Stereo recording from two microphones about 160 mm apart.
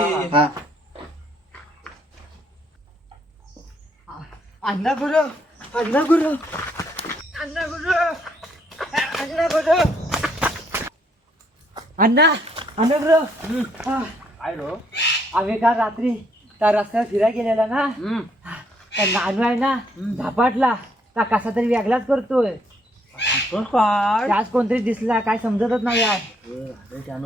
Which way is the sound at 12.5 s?
35° right (ahead or behind).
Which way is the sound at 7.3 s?
Centre (ahead or behind).